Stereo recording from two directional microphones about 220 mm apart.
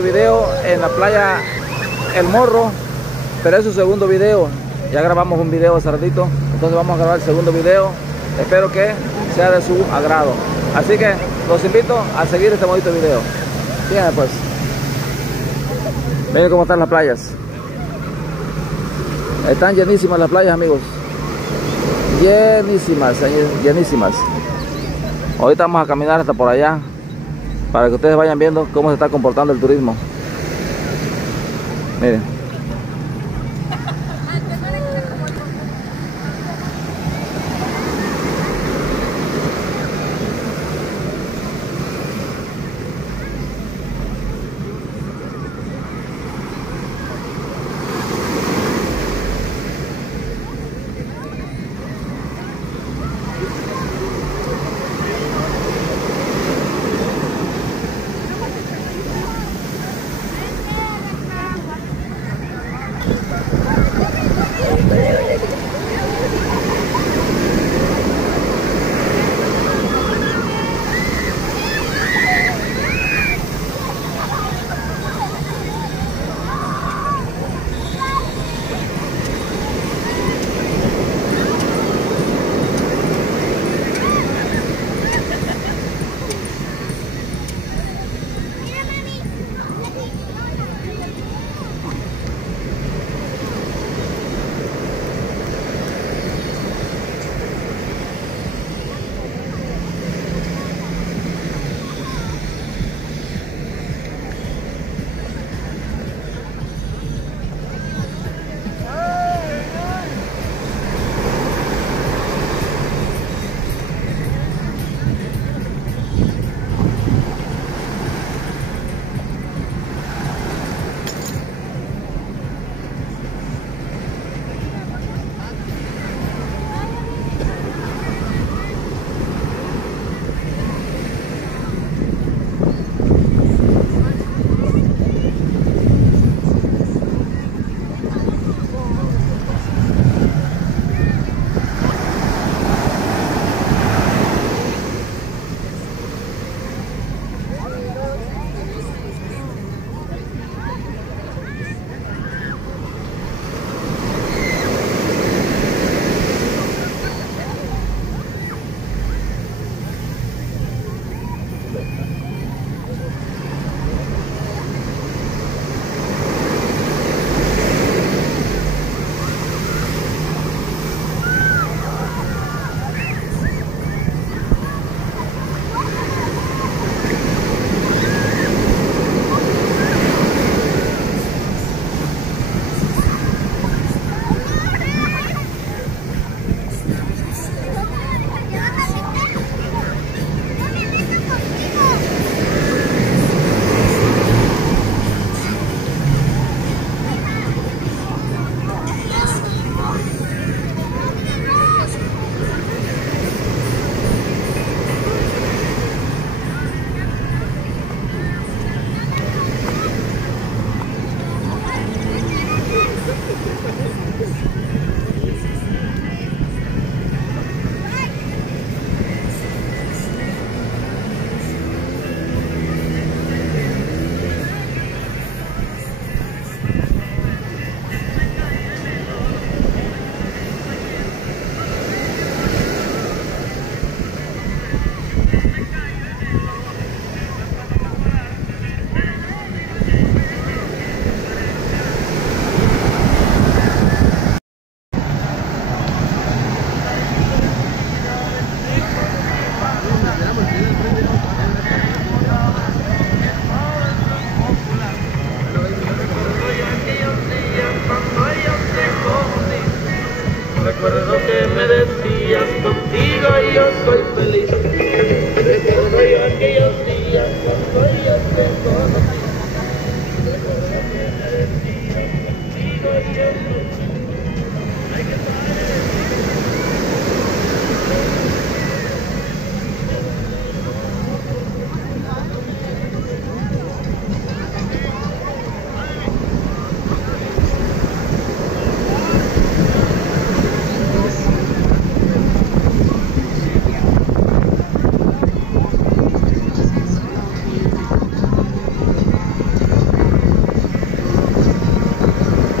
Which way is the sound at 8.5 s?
5° left (ahead or behind).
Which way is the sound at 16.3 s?
20° left (ahead or behind).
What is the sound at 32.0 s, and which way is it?
Speech, 5° right (ahead or behind).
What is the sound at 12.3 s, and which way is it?
Speech, 5° left (ahead or behind).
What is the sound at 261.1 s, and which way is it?
Music, centre (ahead or behind).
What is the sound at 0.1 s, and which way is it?
Speech, 5° left (ahead or behind).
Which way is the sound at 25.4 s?
5° left (ahead or behind).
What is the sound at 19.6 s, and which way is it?
Speech, 20° left (ahead or behind).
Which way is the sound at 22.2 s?
20° left (ahead or behind).